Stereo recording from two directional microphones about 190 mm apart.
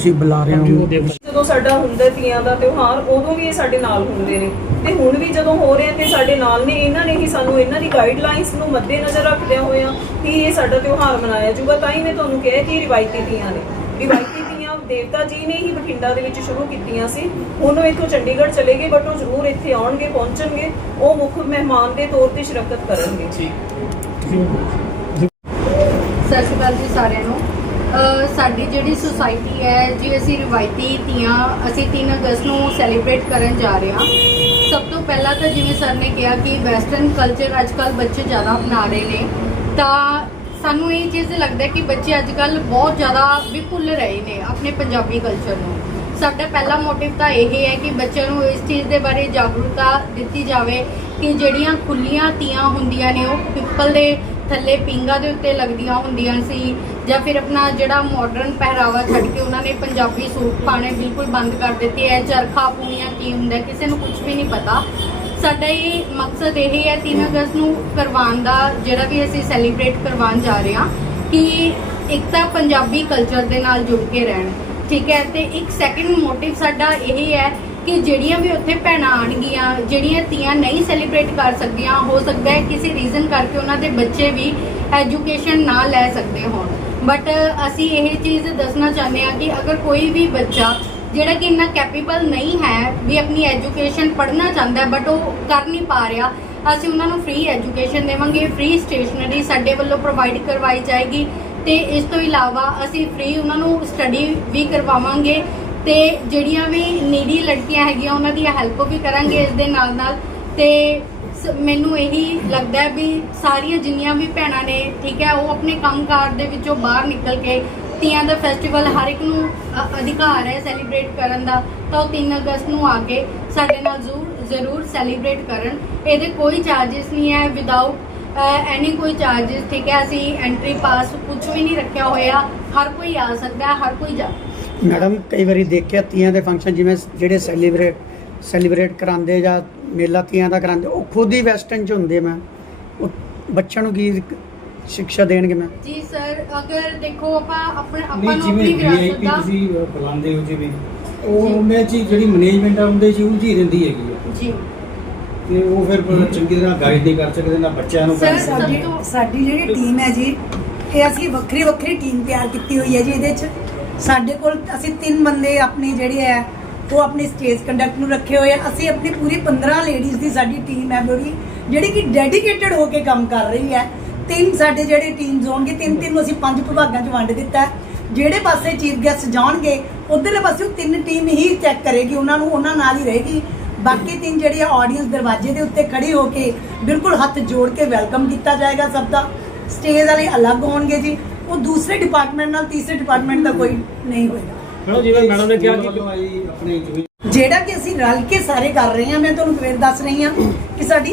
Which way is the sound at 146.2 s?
15° right (ahead or behind).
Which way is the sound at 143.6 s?
50° left (ahead or behind).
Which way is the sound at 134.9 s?
45° left (ahead or behind).